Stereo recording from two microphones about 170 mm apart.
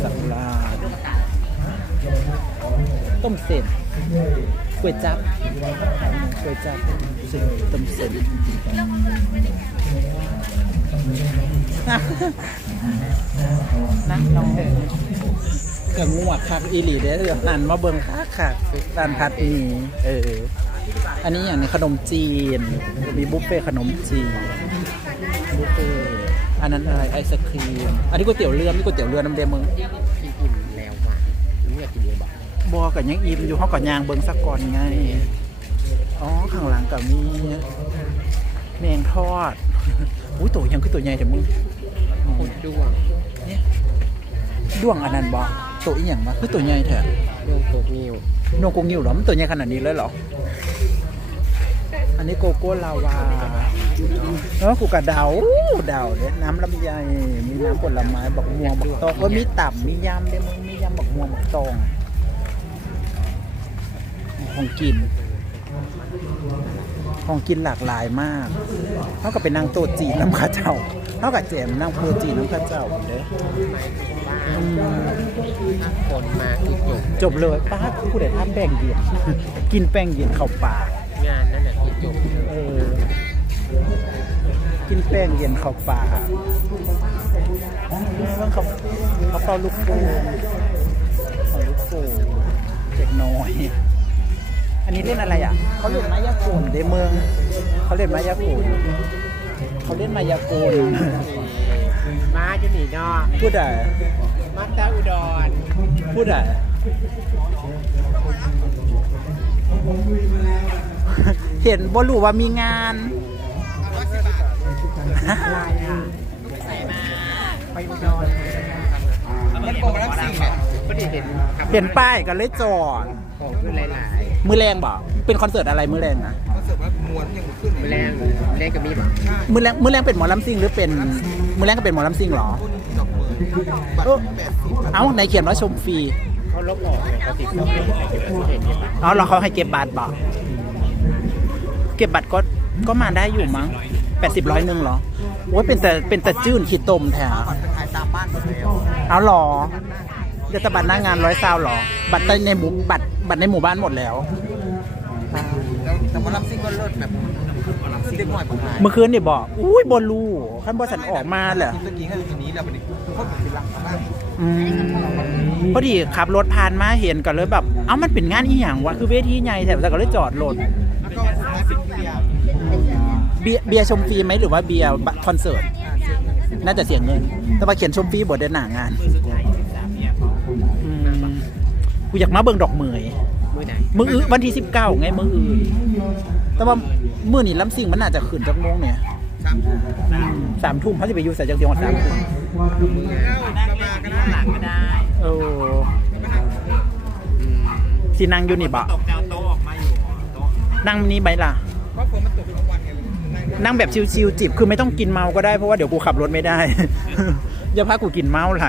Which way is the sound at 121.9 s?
15° right (ahead or behind).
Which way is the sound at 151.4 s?
5° right (ahead or behind).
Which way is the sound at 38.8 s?
10° right (ahead or behind).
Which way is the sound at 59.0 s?
25° right (ahead or behind).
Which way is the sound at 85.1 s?
15° right (ahead or behind).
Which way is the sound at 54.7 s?
20° right (ahead or behind).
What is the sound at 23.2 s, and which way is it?
A man's voice, 10° right (ahead or behind).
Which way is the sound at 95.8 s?
20° right (ahead or behind).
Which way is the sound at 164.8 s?
50° left (ahead or behind).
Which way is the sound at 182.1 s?
Centre (ahead or behind).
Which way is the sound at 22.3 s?
10° right (ahead or behind).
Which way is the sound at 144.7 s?
25° right (ahead or behind).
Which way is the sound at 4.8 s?
55° right (ahead or behind).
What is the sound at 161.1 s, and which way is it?
Speech, 10° right (ahead or behind).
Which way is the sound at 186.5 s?
25° right (ahead or behind).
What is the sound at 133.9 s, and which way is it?
Speech, 25° right (ahead or behind).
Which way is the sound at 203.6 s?
Centre (ahead or behind).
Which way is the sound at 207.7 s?
30° right (ahead or behind).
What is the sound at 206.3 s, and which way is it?
Speech, 15° right (ahead or behind).